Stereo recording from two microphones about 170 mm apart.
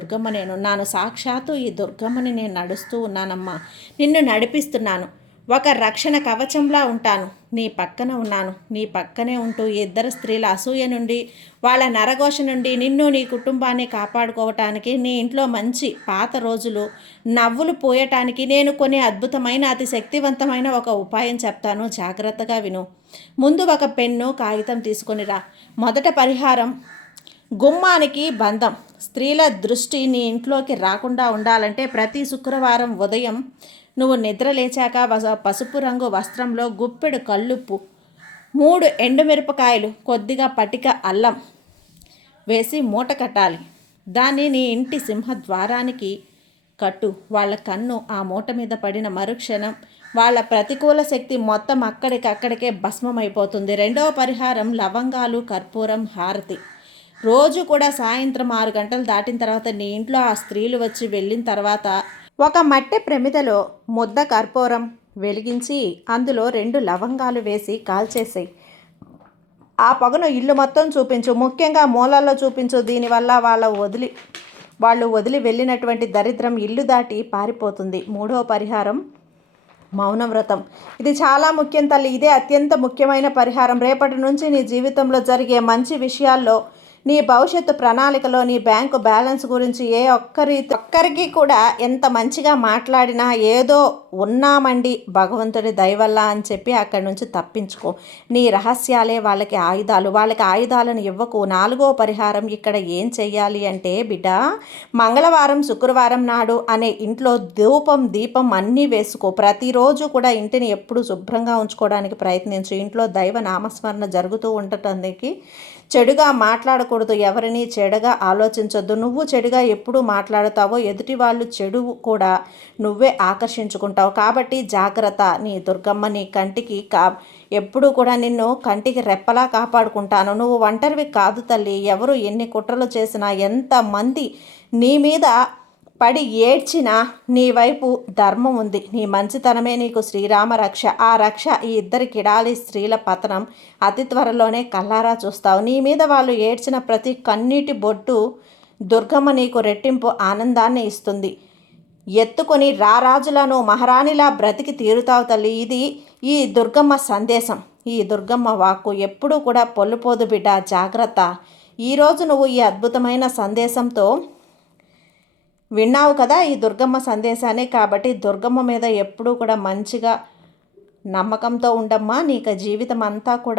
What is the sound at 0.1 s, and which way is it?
A woman's voice, 30° left (ahead or behind).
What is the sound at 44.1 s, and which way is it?
A woman's voice, 30° left (ahead or behind).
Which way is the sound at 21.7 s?
30° left (ahead or behind).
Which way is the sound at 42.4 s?
30° left (ahead or behind).